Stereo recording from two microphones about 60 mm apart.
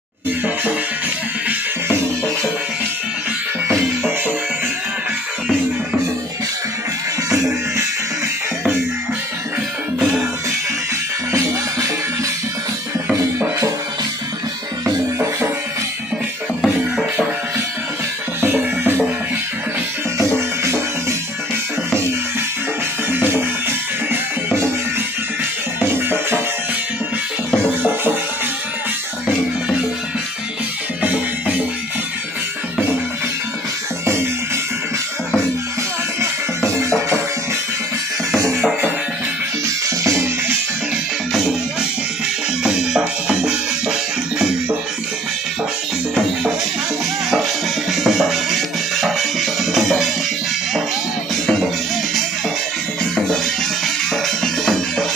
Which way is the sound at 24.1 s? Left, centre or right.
Right.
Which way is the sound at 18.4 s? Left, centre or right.
Right.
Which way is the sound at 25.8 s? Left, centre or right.
Right.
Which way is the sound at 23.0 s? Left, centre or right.
Right.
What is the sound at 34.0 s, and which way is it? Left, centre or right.
Music, right.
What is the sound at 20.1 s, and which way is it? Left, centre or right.
Music, right.